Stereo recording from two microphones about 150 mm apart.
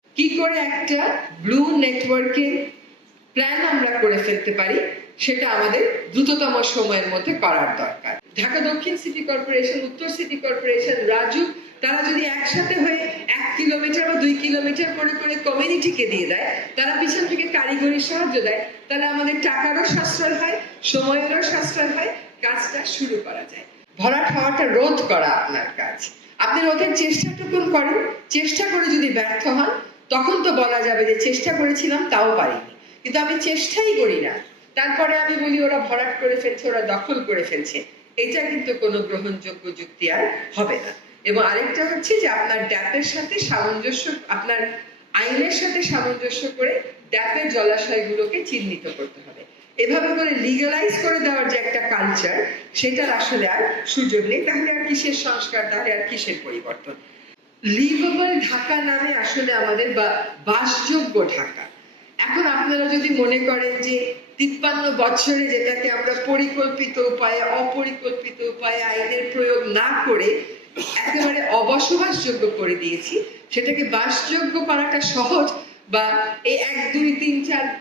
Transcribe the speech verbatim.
কি করে একটা ব্লু নেটওয়ার্কের প্ল্যান আমরা করে ফেলতে পারি সেটা আমাদের দ্রুততম সময়ের মধ্যে করার দরকার। ঢাকা দক্ষিণ সিটি কর্পোরেশন, উত্তর সিটি কর্পোরেশন, রাজু তারা যদি একসাথে হয়ে এক কিলোমিটার বা দুই কিলোমিটার করে করে কমিউনিটিকে দিয়ে দেয়, তারা পিছন থেকে কারিগরি সাহায্য দেয়, তাহলে আমাদের টাকারও সাশ্রয় হয়, সময়েরও সাশ্রয় হয়, কাজটা শুরু করা যায়। ভরাট হওয়াটা রোধ করা আপনার কাজ। আপনি রোধের চেষ্টাটুকুন করেন, চেষ্টা করে যদি ব্যর্থ হন তখন তো বলা যাবে যে চেষ্টা করেছিলাম তাও পারিনি। কিন্তু আমি চেষ্টাই করি না, তারপরে আমি বলি ওরা ভরাট করে ফেলছে, ওরা দখল করে ফেলছে, এটা কিন্তু কোনো গ্রহণযোগ্য যুক্তি আর হবে না। এবং আরেকটা হচ্ছে যে আপনার ড্যাপের সাথে সামঞ্জস্য, আপনার আইনের সাথে সামঞ্জস্য করে ড্যাপের জলাশয়গুলোকে চিহ্নিত করতে হবে। এভাবে করে লিগালাইজ করে দেওয়ার যে একটা কালচার, সেটার আসলে আর সুযোগ নেই। তাহলে আর কিসের সংস্কার, তাহলে আর কিসের পরিবর্তন? লিভেবল ঢাকা নামে আসলে আমাদের বা বাসযোগ্য ঢাকা। এখন আপনারা যদি মনে করেন যে তিপ্পান্ন বছরে যেটাকে আমরা পরিকল্পিত উপায়ে, অপরিকল্পিত উপায়ে আইনের প্রয়োগ না করে একেবারে অবসবাসযোগ্য করে দিয়েছি, সেটাকে বাসযোগ্য করাটা সহজ, বা এই এক দুই তিন চার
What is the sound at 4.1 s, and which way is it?
A woman's voice, 35° right (ahead or behind).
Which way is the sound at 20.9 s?
45° right (ahead or behind).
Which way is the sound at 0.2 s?
40° right (ahead or behind).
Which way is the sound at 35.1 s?
35° right (ahead or behind).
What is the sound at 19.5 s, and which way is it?
Music, 40° right (ahead or behind).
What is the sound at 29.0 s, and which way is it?
A woman's voice, 35° right (ahead or behind).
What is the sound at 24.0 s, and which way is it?
A woman's voice, 35° right (ahead or behind).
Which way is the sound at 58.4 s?
30° right (ahead or behind).